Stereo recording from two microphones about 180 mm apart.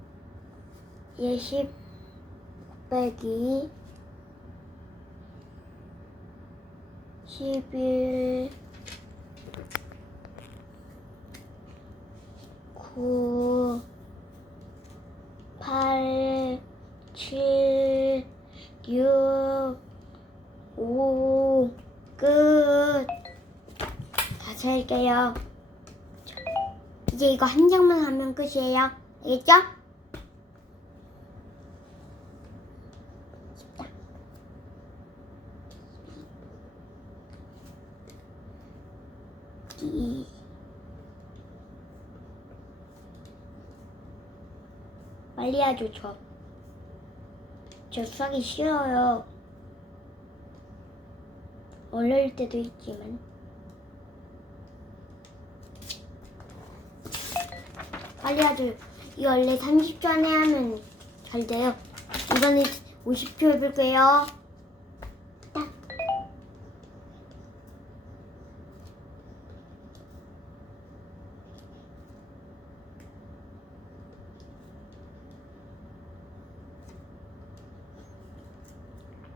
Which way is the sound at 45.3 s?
30° left (ahead or behind).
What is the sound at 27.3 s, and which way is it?
A woman's voice, 20° left (ahead or behind).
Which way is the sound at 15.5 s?
25° left (ahead or behind).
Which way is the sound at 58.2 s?
20° left (ahead or behind).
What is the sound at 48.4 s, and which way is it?
Speech, 30° left (ahead or behind).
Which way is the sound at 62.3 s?
15° left (ahead or behind).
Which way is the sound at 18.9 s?
30° left (ahead or behind).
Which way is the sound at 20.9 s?
25° left (ahead or behind).